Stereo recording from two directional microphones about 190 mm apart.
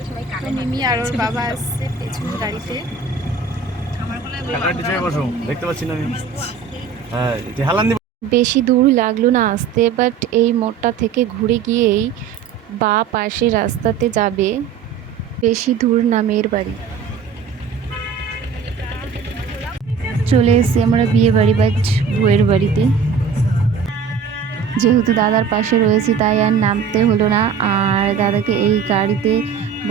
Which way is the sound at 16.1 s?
35° right (ahead or behind).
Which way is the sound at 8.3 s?
40° right (ahead or behind).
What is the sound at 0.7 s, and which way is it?
A woman's voice, 20° right (ahead or behind).